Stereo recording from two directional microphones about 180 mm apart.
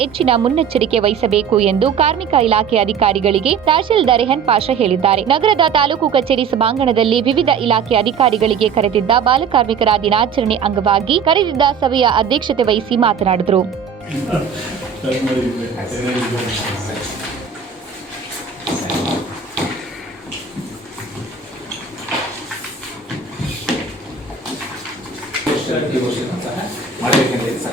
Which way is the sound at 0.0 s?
30° right (ahead or behind).